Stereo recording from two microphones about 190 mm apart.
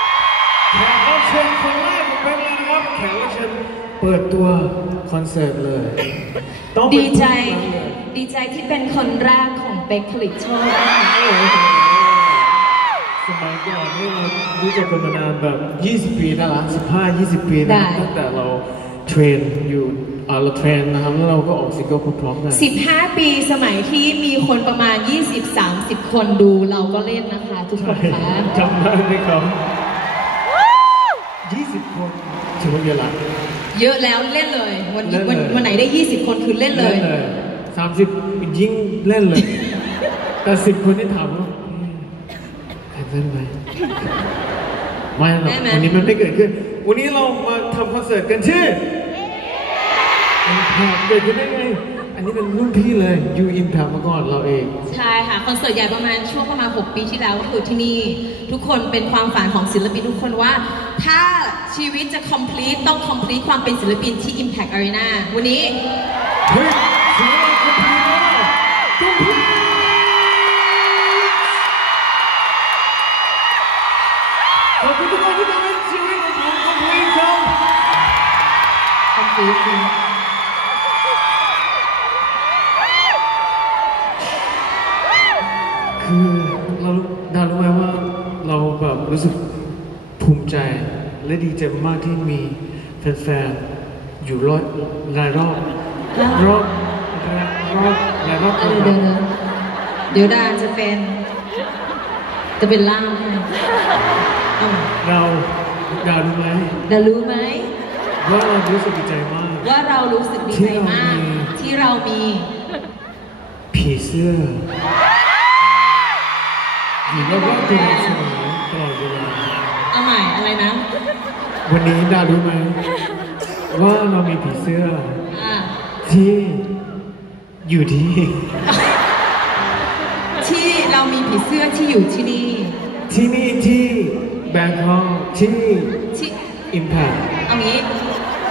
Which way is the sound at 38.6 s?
40° left (ahead or behind).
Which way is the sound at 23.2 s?
45° left (ahead or behind).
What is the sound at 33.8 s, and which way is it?
A woman's voice, 45° left (ahead or behind).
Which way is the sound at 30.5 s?
Centre (ahead or behind).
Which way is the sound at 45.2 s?
45° left (ahead or behind).